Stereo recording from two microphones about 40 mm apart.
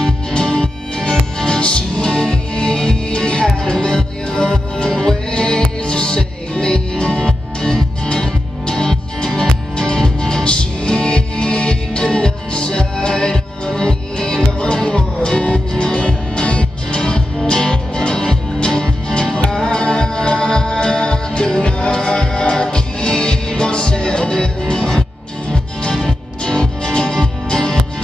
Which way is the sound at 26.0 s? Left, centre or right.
Centre.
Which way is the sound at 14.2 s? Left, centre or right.
Left.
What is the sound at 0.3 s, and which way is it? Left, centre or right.
Music, centre.